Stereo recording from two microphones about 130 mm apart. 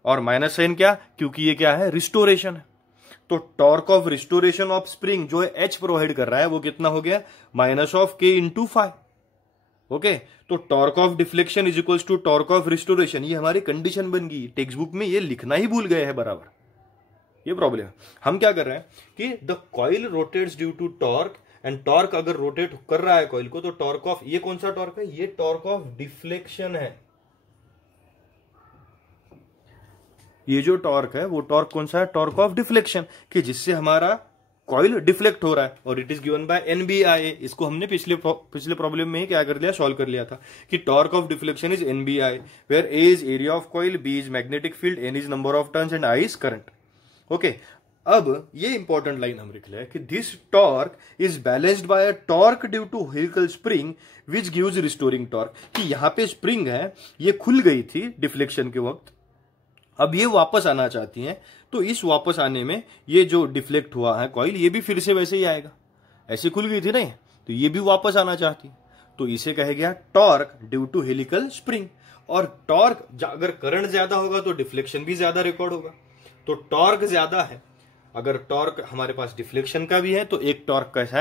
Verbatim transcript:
और minus sign क्या, क्योंकि ये क्या है, रिस्टोरेशन है। तो torque of restoration of spring जो एच प्रोवाइड कर रहा है वो कितना हो गया, माइनस ऑफ के इंटू फाइव। ओके, तो torque of deflection is equals to torque of restoration, ये हमारी कंडीशन बन गई। टेक्स्ट बुक में ये लिखना ही भूल गए हैं बराबर, ये प्रॉब्लम है। हम क्या कर रहे हैं कि the coil rotates due to torque, and torque अगर रोटेट कर रहा है कॉइल को तो टॉर्क ऑफ, ये कौन सा टॉर्क है, ये टॉर्क ऑफ डिफ्लेक्शन है। ये जो टॉर्क है वो टॉर्क कौन सा है, टॉर्क ऑफ डिफ्लेक्शन, कि जिससे हमारा कॉइल डिफ्लेक्ट हो रहा है, और it is given by N B I ए। इसको हमने पिछले पिछले प्रॉब्लम में ही क्या कर लिया, सॉल्व कर लिया था कि torque of deflection is an B I, where A is area of coil, B is magnetic field, N is number of turns and I is current. Okay, अब ये इंपॉर्टेंट लाइन हम लिख ले कि this torque is balanced bye a torque due to helical spring which gives restoring torque, कि यहां पे spring है, ये खुल गई थी डिफ्लेक्शन के वक्त, अब ये वापस आना चाहती हैं, तो इस वापस आने में ये जो डिफ्लेक्ट हुआ है कॉइल, ये भी फिर से वैसे ही आएगा, ऐसे खुल गई थी नहीं, तो ये भी वापस आना चाहती है, तो इसे कहा गया torque due to helical spring. और टॉर्क, अगर करंट ज्यादा होगा तो डिफ्लेक्शन भी ज्यादा रिकॉर्ड होगा, तो टॉर्क ज्यादा है, अगर टॉर्क हमारे पास डिफ्लेक्शन का भी है तो एक टॉर्क कैसा है,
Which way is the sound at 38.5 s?
25° left (ahead or behind).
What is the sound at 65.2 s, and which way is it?
Speech, 35° left (ahead or behind).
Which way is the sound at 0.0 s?
5° left (ahead or behind).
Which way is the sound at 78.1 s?
90° left.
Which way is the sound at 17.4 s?
15° right (ahead or behind).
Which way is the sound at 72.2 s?
70° left (ahead or behind).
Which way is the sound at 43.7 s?
15° left (ahead or behind).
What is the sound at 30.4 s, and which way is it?
Speech, 20° left (ahead or behind).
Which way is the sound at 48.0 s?
60° left (ahead or behind).